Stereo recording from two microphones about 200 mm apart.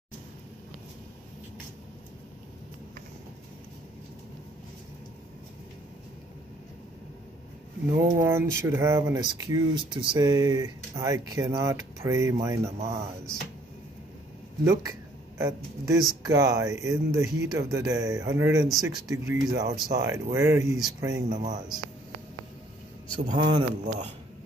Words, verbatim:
No one should have an excuse to say, I cannot pray my namaz. Look at this guy in the heat of the day, one hundred six degrees outside, where he's praying namaz. Subhanallah.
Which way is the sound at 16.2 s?
15° right (ahead or behind).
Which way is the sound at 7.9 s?
15° right (ahead or behind).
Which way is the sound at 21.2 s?
40° right (ahead or behind).